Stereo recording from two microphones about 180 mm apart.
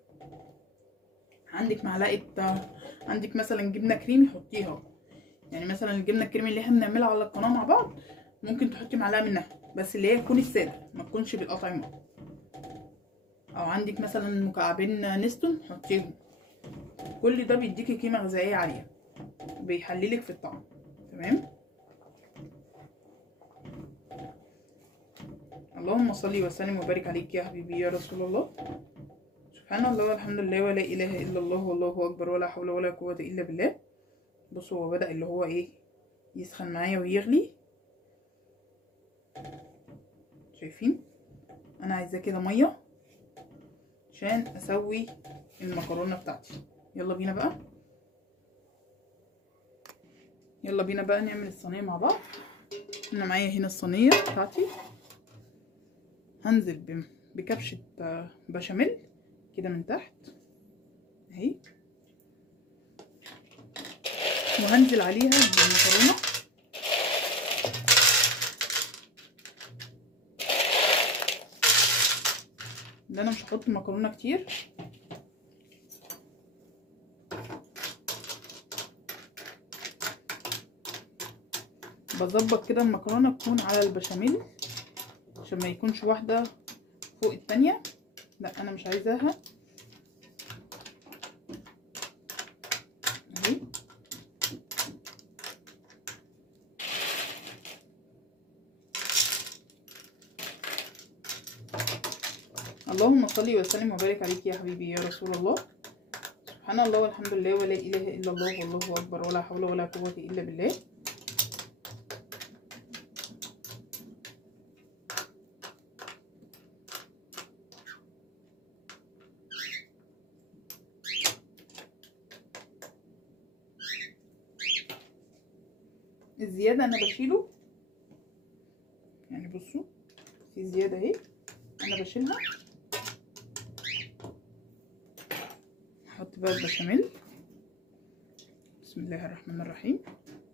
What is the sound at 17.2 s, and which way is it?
Speech, 55° left (ahead or behind).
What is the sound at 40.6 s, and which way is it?
Speech, 45° left (ahead or behind).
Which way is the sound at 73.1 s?
70° left (ahead or behind).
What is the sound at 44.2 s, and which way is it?
Speech, 50° left (ahead or behind).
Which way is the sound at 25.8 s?
60° left (ahead or behind).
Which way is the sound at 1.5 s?
60° left (ahead or behind).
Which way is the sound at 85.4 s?
75° left (ahead or behind).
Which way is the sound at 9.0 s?
60° left (ahead or behind).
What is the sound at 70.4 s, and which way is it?
Crushing, 30° left (ahead or behind).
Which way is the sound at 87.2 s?
90° left.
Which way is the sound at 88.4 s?
75° left (ahead or behind).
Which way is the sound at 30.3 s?
50° left (ahead or behind).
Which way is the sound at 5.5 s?
55° left (ahead or behind).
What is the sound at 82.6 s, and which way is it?
Speech, 75° left (ahead or behind).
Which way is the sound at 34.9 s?
55° left (ahead or behind).